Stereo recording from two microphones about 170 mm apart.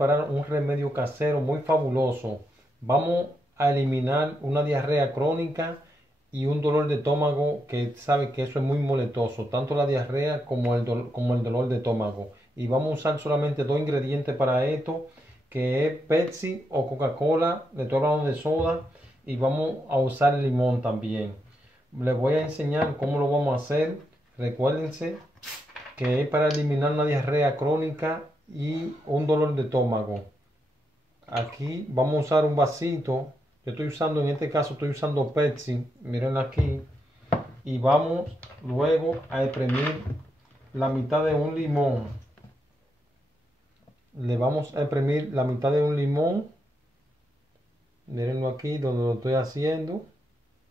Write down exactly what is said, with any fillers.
para un remedio casero muy fabuloso. Vamos a eliminar una diarrea crónica y un dolor de estómago que sabe que eso es muy molestoso, tanto la diarrea como el, do como el dolor de estómago. Y vamos a usar solamente dos ingredientes para esto, que es Pepsi o Coca-Cola, le estoy hablando de soda, y vamos a usar limón también. Les voy a enseñar cómo lo vamos a hacer. Recuérdense que es para eliminar una diarrea crónica y un dolor de estómago. Aquí vamos a usar un vasito. Yo estoy usando, en este caso estoy usando Pepsi, miren aquí. Y vamos luego a exprimir la mitad de un limón. Le vamos a exprimir la mitad de un limón. Mirenlo aquí donde lo estoy haciendo.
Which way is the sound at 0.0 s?
15° right (ahead or behind).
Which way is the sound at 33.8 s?
20° right (ahead or behind).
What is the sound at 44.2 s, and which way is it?
Speech, 15° right (ahead or behind).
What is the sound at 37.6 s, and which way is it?
Speech, 5° right (ahead or behind).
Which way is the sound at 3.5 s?
15° right (ahead or behind).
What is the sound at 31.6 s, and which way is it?
Speech, 15° right (ahead or behind).